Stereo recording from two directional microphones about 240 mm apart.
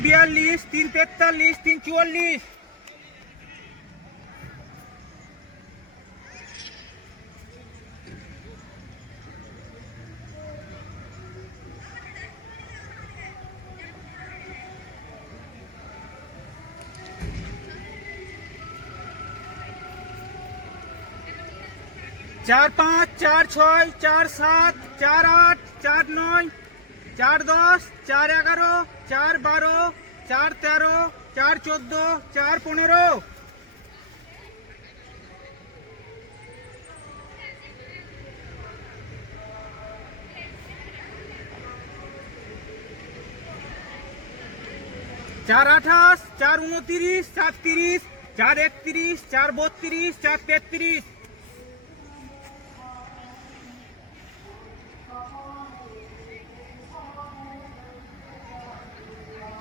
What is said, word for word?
বিয়াল্লিশ, তিন তেতাল্লিশ, তিন চুয়াল্লিশ, চার পাঁচ, চার ছয়, চার সাত, চার আট, চার নয়, চার দশ, চার এগারো, চার বারো, চার তেরো, চার চোদ্দ, চার পনেরো, চার আঠাশ, চার উনত্রিশ, চার তিরিশ, চার একত্রিশ, চার বত্রিশ, চার তেত্রিশ,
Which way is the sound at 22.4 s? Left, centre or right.
Right.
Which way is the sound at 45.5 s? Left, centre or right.
Right.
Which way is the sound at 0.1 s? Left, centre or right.
Right.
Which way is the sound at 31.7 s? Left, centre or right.
Right.